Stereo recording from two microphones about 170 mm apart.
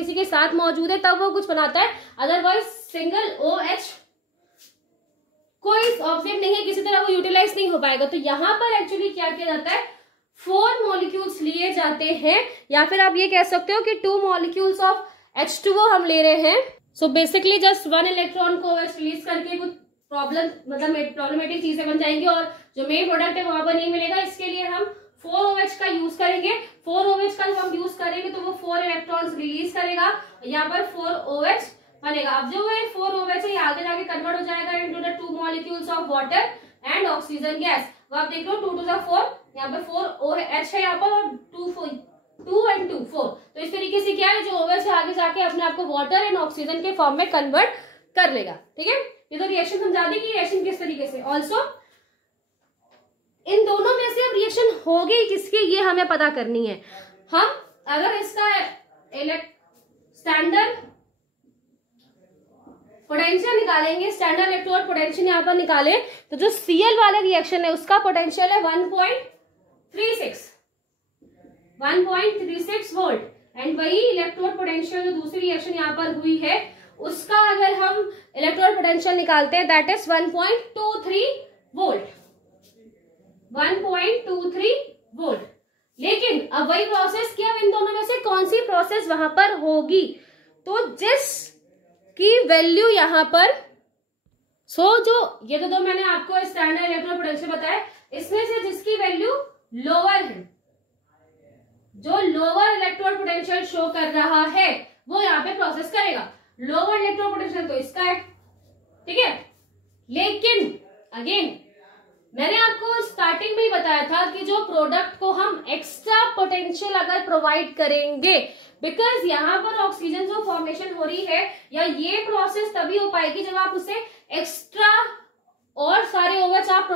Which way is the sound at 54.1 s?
30° left (ahead or behind).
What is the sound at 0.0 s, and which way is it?
A woman's voice, 25° left (ahead or behind).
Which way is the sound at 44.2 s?
35° left (ahead or behind).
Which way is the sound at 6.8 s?
35° left (ahead or behind).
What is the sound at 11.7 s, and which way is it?
A woman's voice, 25° left (ahead or behind).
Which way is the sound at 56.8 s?
10° left (ahead or behind).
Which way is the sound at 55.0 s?
10° left (ahead or behind).